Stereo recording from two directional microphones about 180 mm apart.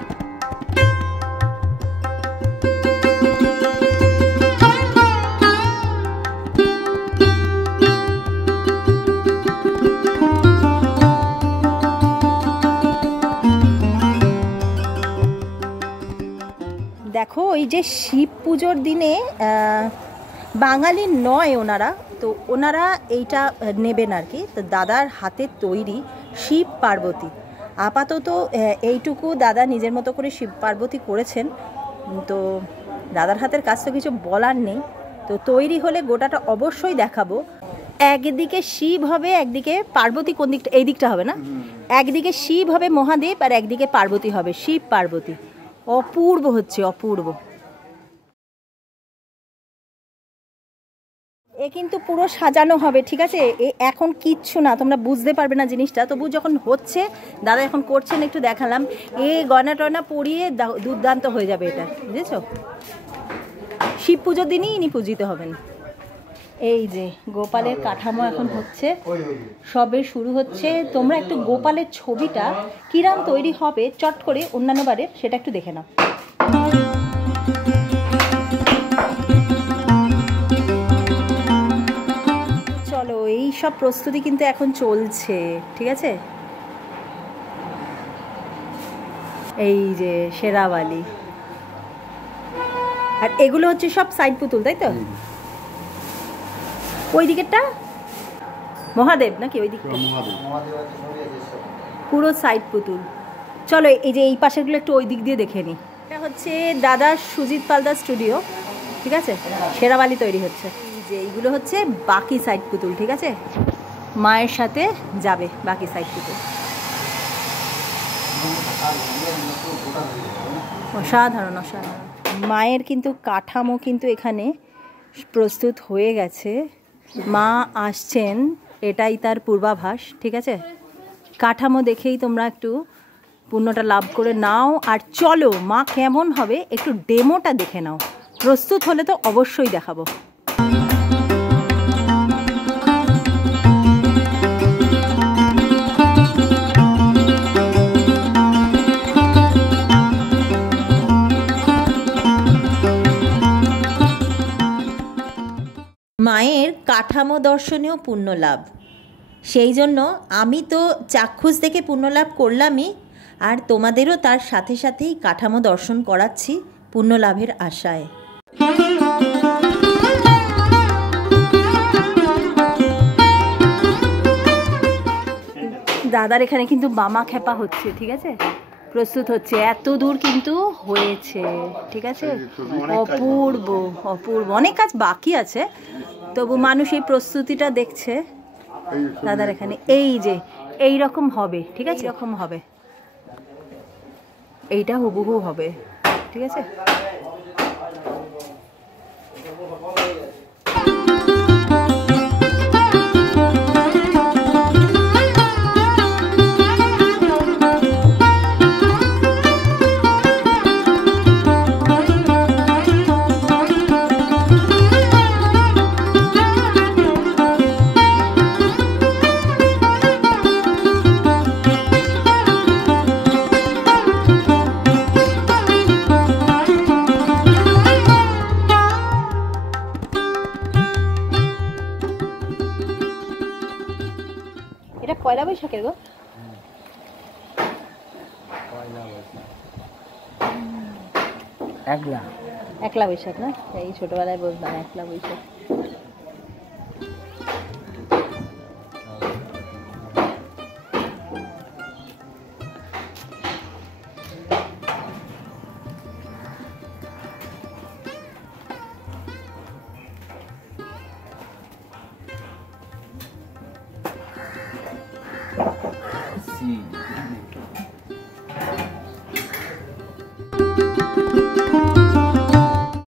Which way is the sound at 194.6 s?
5° right (ahead or behind).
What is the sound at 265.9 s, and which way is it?
Music, centre (ahead or behind).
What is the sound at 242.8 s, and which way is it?
A woman's voice, centre (ahead or behind).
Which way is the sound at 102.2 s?
5° left (ahead or behind).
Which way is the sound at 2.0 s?
Centre (ahead or behind).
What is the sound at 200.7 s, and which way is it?
Sitar, centre (ahead or behind).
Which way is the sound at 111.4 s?
5° right (ahead or behind).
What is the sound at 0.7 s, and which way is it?
Tabla, centre (ahead or behind).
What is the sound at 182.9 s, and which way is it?
A woman's voice, 10° right (ahead or behind).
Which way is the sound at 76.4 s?
Centre (ahead or behind).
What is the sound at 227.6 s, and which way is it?
Sitar, centre (ahead or behind).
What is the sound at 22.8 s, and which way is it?
A woman's voice, 5° right (ahead or behind).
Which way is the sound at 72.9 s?
5° left (ahead or behind).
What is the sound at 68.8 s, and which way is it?
Speech, 5° left (ahead or behind).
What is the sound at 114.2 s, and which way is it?
A woman's voice, 5° left (ahead or behind).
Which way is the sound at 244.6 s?
25° right (ahead or behind).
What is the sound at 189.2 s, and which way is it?
A woman's voice, 10° right (ahead or behind).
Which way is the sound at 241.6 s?
30° right (ahead or behind).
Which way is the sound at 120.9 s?
5° right (ahead or behind).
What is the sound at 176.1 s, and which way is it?
A woman's voice, 10° right (ahead or behind).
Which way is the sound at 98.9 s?
5° left (ahead or behind).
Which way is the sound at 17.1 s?
5° right (ahead or behind).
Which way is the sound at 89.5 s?
Centre (ahead or behind).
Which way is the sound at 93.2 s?
Centre (ahead or behind).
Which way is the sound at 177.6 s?
5° left (ahead or behind).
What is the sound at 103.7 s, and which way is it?
A woman's voice, 5° left (ahead or behind).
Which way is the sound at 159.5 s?
55° right (ahead or behind).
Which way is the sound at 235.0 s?
5° right (ahead or behind).